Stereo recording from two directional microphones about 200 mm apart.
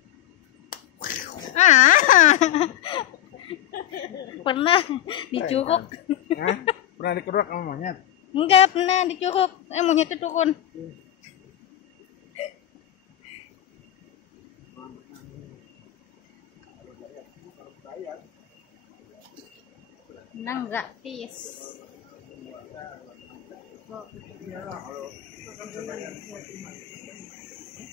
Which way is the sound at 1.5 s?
35° left (ahead or behind).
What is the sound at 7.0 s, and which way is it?
Speech, 55° left (ahead or behind).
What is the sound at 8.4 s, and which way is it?
A woman's voice, 30° left (ahead or behind).